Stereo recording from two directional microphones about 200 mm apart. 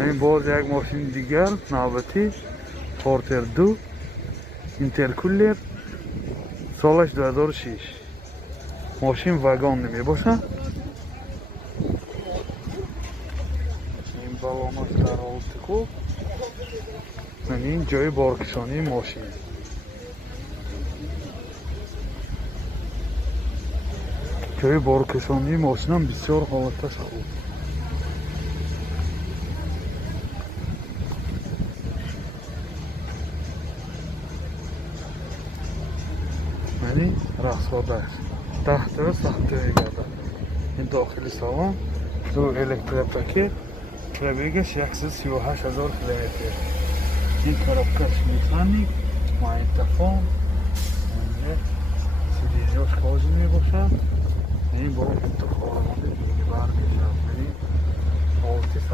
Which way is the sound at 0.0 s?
15° right (ahead or behind).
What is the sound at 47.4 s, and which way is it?
Speech, 40° right (ahead or behind).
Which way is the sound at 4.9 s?
15° right (ahead or behind).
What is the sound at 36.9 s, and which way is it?
Speech, 25° right (ahead or behind).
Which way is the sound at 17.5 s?
15° right (ahead or behind).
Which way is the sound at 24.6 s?
Centre (ahead or behind).